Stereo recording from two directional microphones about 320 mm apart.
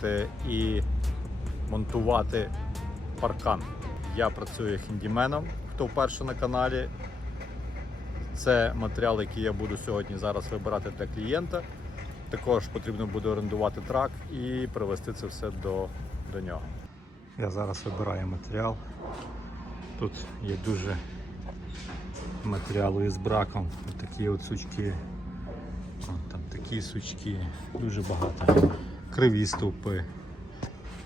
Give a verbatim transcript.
виїжджати і монтувати паркан. Я працюю хендіменом, хто вперше на каналі. Це матеріал, який я буду сьогодні зараз вибирати для клієнта. Також потрібно буде орендувати трак і привезти це все до, до нього. Я зараз вибираю матеріал. Тут є дуже матеріалу із браком. Ось такі от сучки, О, там такі сучки, дуже багато. Криві стовпи.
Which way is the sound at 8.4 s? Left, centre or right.
Centre.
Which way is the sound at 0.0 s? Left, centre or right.
Centre.